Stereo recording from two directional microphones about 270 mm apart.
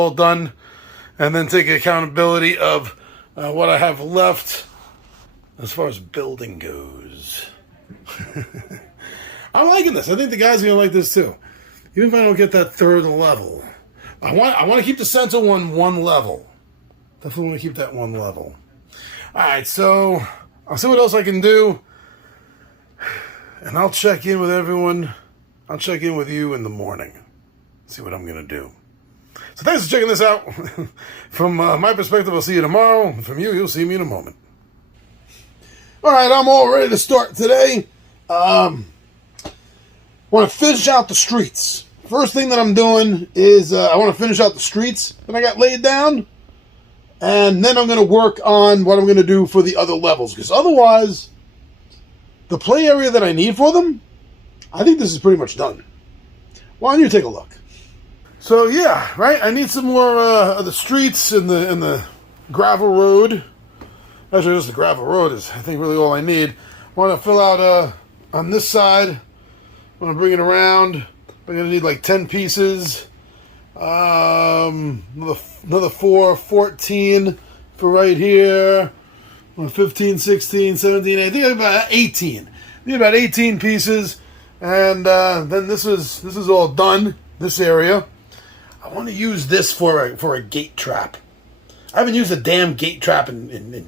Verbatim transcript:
all done, and then take accountability of uh, what I have left as far as building goes. I'm liking this. I think the guys are gonna like this too, even if I don't get that third level. I want I want to keep the center one one level. Definitely want to keep that one level. All right, so I'll see what else I can do, and I'll check in with everyone. I'll check in with you in the morning. See what I'm gonna do. So thanks for checking this out. From uh, my perspective, I'll see you tomorrow. From you, you'll see me in a moment. All right, I'm all ready to start today. Um, want to finish out the streets. First thing that I'm doing is uh, I want to finish out the streets that I got laid down. And then I'm going to work on what I'm going to do for the other levels. Because otherwise, the play area that I need for them, I think this is pretty much done. Why don't you take a look? So yeah, right? I need some more uh, of the streets and the, and the gravel road. Actually, just the gravel road is, I think, really all I need. I want to fill out uh, on this side. I want to bring it around. I'm going to need like ten pieces. Um, another, another four, fourteen for right here. fifteen, sixteen, seventeen, I think about eighteen. I need about eighteen pieces. And uh, then this is this is all done, this area. I want to use this for a, for a gate trap. I haven't used a damn gate trap in, in, in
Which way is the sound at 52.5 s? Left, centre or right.
Centre.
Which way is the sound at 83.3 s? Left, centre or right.
Centre.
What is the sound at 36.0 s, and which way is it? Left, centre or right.
Speech, centre.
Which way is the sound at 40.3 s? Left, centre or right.
Centre.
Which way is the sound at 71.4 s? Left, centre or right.
Left.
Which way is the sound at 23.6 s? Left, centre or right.
Right.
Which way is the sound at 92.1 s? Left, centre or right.
Centre.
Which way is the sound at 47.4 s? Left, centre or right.
Centre.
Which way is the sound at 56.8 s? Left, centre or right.
Centre.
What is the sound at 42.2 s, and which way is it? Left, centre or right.
Speech, centre.